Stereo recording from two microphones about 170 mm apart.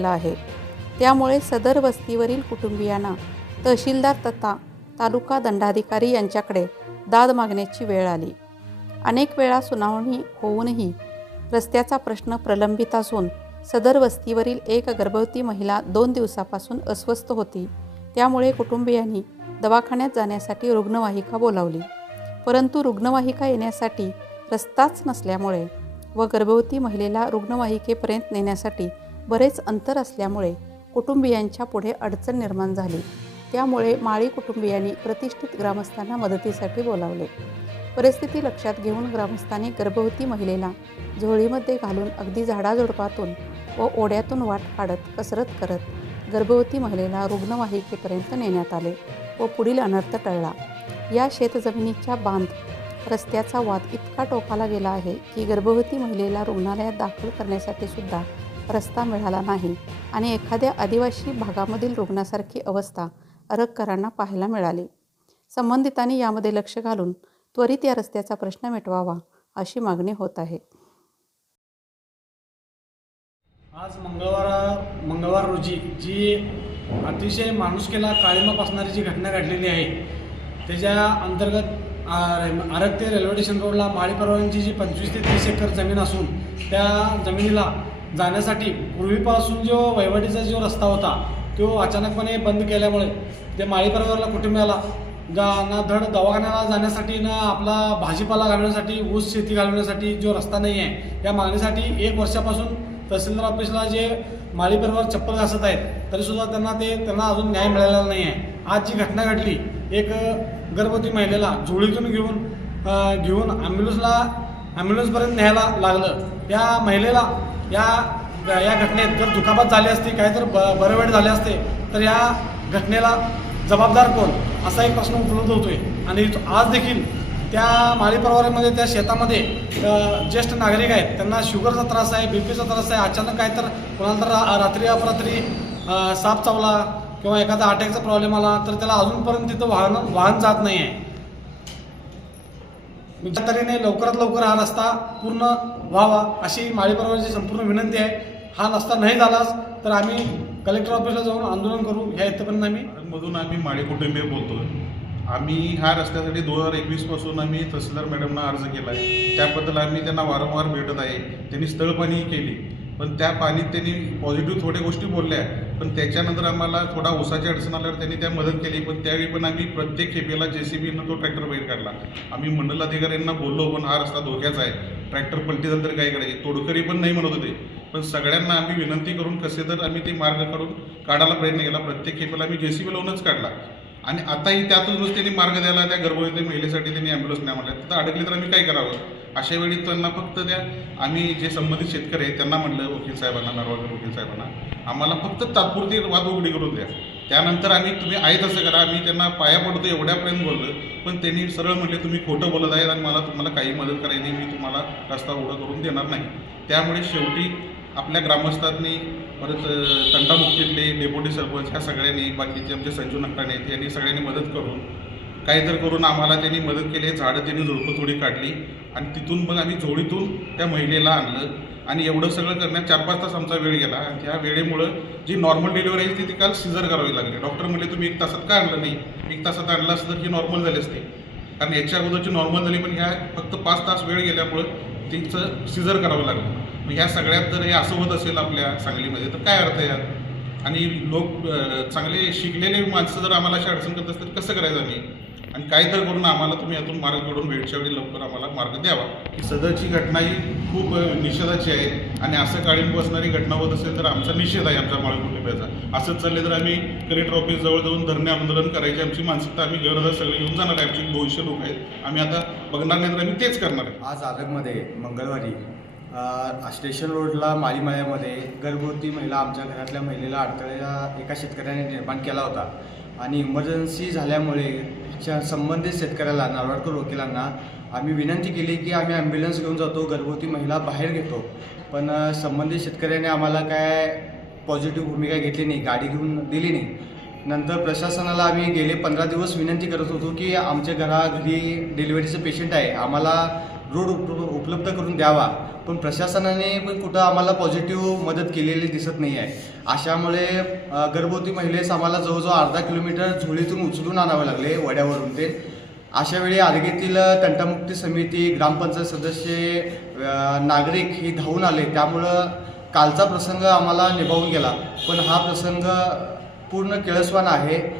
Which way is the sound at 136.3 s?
Centre (ahead or behind).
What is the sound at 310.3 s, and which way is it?
A man's voice, 25° right (ahead or behind).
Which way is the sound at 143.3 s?
Centre (ahead or behind).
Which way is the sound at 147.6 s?
5° right (ahead or behind).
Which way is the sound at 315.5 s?
25° right (ahead or behind).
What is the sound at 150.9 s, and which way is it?
A man's voice, 5° right (ahead or behind).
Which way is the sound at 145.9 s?
5° right (ahead or behind).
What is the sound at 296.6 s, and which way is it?
A man's voice, 25° right (ahead or behind).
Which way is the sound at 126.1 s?
Centre (ahead or behind).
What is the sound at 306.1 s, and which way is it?
A man's voice, 25° right (ahead or behind).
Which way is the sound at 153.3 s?
10° right (ahead or behind).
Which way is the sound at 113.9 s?
Centre (ahead or behind).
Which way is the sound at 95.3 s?
Centre (ahead or behind).